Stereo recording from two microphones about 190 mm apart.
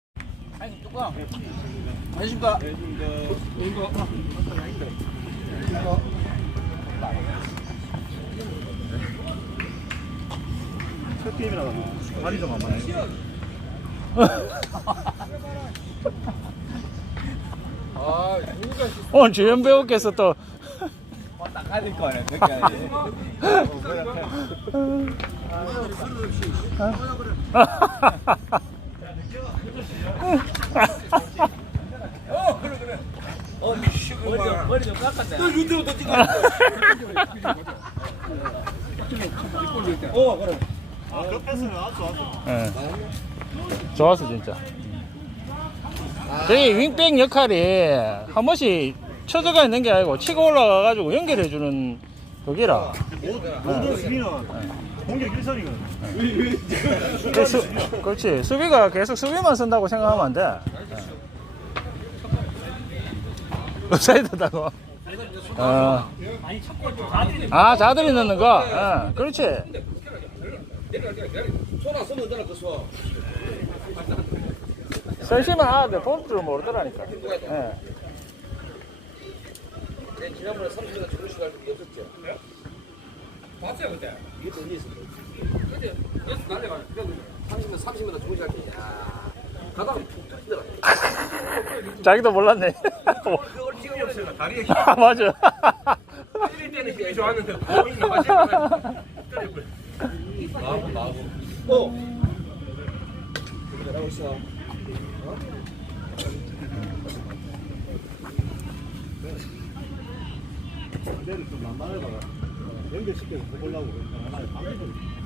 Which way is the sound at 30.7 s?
10° right (ahead or behind).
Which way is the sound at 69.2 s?
15° right (ahead or behind).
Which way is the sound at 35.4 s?
10° right (ahead or behind).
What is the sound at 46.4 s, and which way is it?
Speech, centre (ahead or behind).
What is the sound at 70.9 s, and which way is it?
Speech, 60° right (ahead or behind).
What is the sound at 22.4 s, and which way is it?
Speech, 10° right (ahead or behind).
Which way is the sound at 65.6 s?
15° right (ahead or behind).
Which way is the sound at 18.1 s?
80° left.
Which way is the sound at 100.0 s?
10° left (ahead or behind).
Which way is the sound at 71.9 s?
30° right (ahead or behind).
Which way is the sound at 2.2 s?
15° left (ahead or behind).